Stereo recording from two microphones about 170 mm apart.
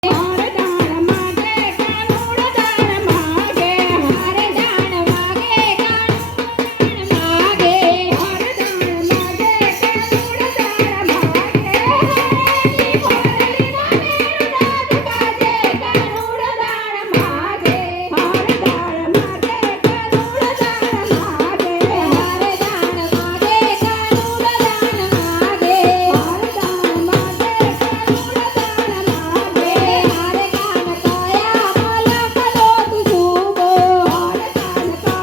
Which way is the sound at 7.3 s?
30° right (ahead or behind).